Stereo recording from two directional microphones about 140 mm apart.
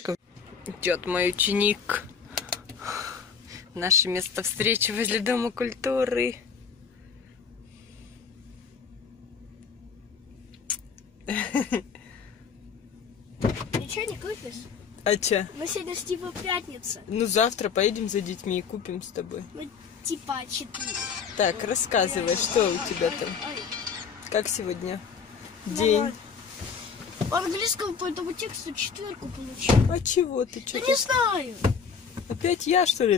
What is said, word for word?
Идет мой ученик. Наше место встречи возле Дома культуры. Ничего не купишь? А че? Ну сегодня ж типа пятница. Ну завтра поедем за детьми и купим с тобой. Ну типа четыре. Так, рассказывай, что у тебя там? Как сегодня день? По английскому по этому тексту четверку получил. А чего ты? Что? Я не знаю. Опять я, что ли?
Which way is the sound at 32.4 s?
55° left (ahead or behind).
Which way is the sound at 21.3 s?
60° left (ahead or behind).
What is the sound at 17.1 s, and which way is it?
Speech, 55° left (ahead or behind).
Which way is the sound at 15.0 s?
55° left (ahead or behind).